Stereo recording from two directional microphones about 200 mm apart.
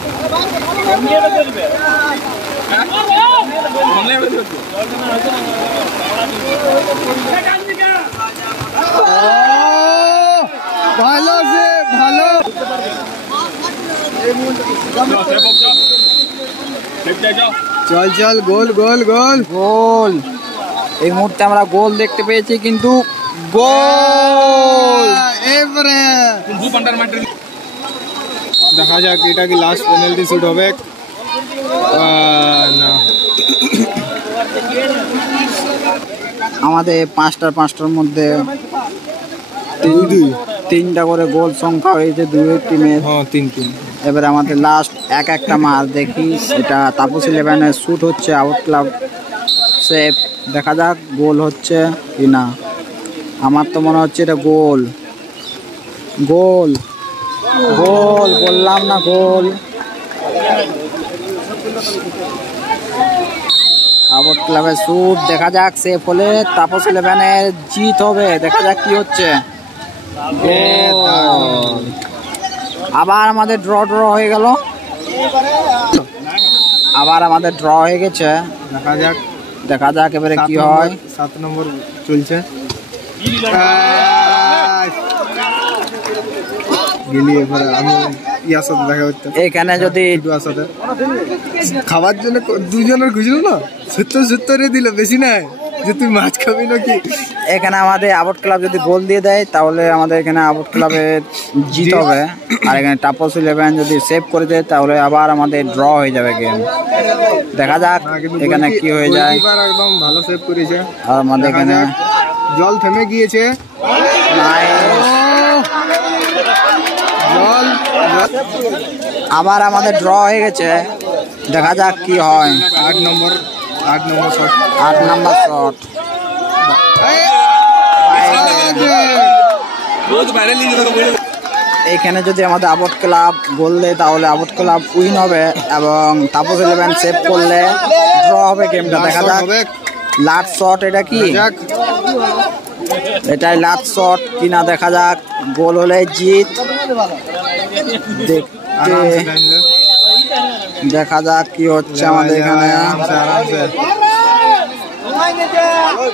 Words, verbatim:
ভালো সে ভালো চল চল গোল গোল গোল গোল এই মুহূর্তে আমরা গোল দেখতে পেয়েছি কিন্তু গোল এবারে দেখা যাক এটা কি লাস্ট পেনাল্টি শুট হবে না আমাদের পাঁচটার পাঁচটার মধ্যে তিনটা করে গোল সংখ্যা হয়েছে দুই টিমে তিন তিন এবারে আমাদের লাস্ট এক একটা মার দেখি এটা তাপস ইলেভেনের শুট হচ্ছে আউট ক্লাব সেফ দেখা যাক গোল হচ্ছে কি না আমার তো মনে হচ্ছে এটা গোল গোল গোল বললাম না গোল আউট ক্লাবের শুট দেখা যাক সেফ হলে তাপস ইলেভেনের জিত হবে দেখা যাক কি হচ্ছে আবার আমাদের ড্র ড্র হয়ে গেল আবার আমাদের ড্র হয়ে গেছে দেখা যাক দেখা যাক এবারে কি হয় সাত নম্বর চলছে এখানে যদি খাবার জন্য দুজনের খুঁজলো না সত্তর সত্তরে দিল বেশি নাই যে তুই মাছ খাবি নাকি এখানে আমাদের আউট ক্লাব যদি গোল দিয়ে দেয় তাহলে আমাদের এখানে আউট ক্লাবের জিত হবে আর এখানে তাপস ইলেভেন যদি সেভ করে দেয় তাহলে আবার আমাদের ড্র হয়ে যাবে গেম দেখা যাক এখানে কি হয়ে যায় একদম ভালো সেভ করেছে আর আমাদের এখানে জল থেমে গিয়েছে জল আবার আমাদের ড্র হয়ে গেছে দেখা যাক কি হয় আট নম্বর আট নম্বর শট আট নম্বর শট এখানে যদি আমাদের আউট ক্লাব গোল দেয় তাহলে আউট ক্লাব উইন হবে এবং তাপস ইলেভেন সেভ করলে ড্র হবে গেমটা দেখা যাক লাস্ট শট এটা কি এটাই লাস্ট শট কিনা দেখা যাক গোল হলে জিত দেখতে দেখা যাক কি হচ্ছে আমাদের এখানে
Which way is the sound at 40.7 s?
5° right (ahead or behind).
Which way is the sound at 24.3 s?
Centre (ahead or behind).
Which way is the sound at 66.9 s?
Centre (ahead or behind).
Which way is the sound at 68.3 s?
5° right (ahead or behind).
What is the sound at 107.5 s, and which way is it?
Speech, 5° left (ahead or behind).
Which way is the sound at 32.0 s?
35° left (ahead or behind).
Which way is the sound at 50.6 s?
5° right (ahead or behind).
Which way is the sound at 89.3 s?
5° left (ahead or behind).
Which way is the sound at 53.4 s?
Centre (ahead or behind).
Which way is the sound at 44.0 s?
Centre (ahead or behind).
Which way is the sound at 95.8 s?
45° left (ahead or behind).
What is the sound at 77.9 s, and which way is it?
Speech, 5° left (ahead or behind).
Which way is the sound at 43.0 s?
40° left (ahead or behind).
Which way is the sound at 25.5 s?
50° left (ahead or behind).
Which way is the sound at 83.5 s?
55° left (ahead or behind).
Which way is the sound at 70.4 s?
15° right (ahead or behind).